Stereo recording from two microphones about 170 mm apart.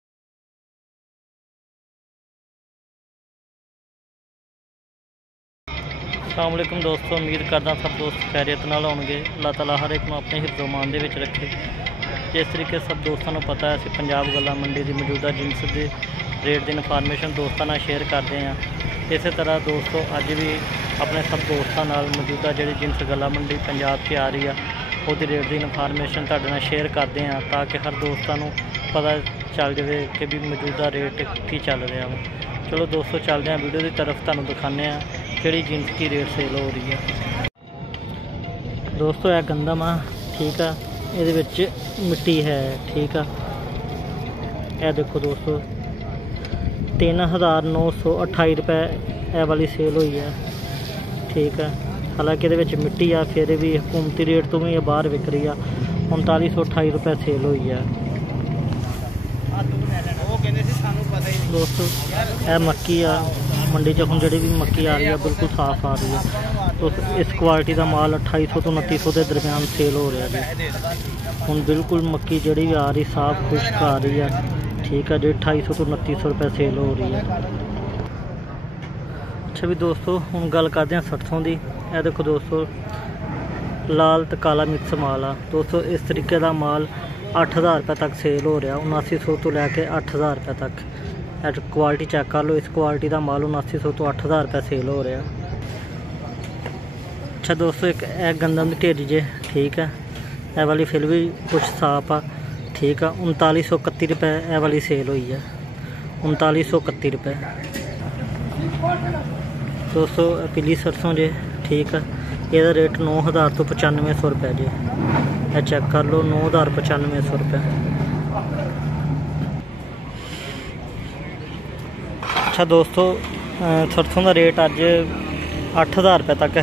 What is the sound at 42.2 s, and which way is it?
Speech, centre (ahead or behind).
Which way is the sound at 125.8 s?
Centre (ahead or behind).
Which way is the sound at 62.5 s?
Centre (ahead or behind).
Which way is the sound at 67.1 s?
Centre (ahead or behind).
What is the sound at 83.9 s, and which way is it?
Speech, centre (ahead or behind).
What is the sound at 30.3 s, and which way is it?
Speech, 60° left (ahead or behind).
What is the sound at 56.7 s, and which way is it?
Speech, 5° right (ahead or behind).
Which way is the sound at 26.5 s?
5° left (ahead or behind).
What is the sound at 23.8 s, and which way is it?
Speech, centre (ahead or behind).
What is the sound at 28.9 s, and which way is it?
Speech, 5° left (ahead or behind).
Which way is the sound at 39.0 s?
Centre (ahead or behind).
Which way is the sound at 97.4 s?
5° right (ahead or behind).